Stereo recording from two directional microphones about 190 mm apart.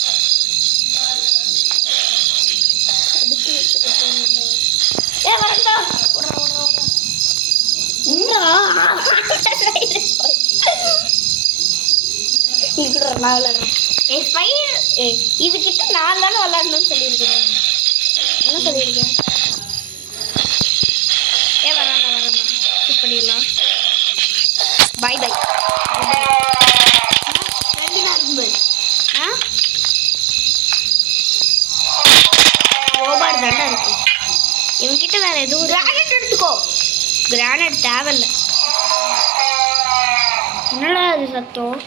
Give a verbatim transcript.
இது கிட்ட நான் தானே விளையாடணும்னு சொல்லியிருக்கேன். என்ன சொல்லியிருக்கேன்? ஏ வராண்டா வராண்டா ஸ்கிப் பண்ணிடலாம். பாய் பாய். ரெண்டு நாள் ஆ ஓபார் தாண்டா இருக்கு. இவன்கிட்ட வேற எதுவும் கிரானைட் எடுத்துக்கோ. கிரானைட் தேவையில்லை. என்னடா அது சத்தம்?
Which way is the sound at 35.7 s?
15° right (ahead or behind).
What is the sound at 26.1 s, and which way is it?
Music, 45° right (ahead or behind).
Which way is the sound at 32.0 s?
45° right (ahead or behind).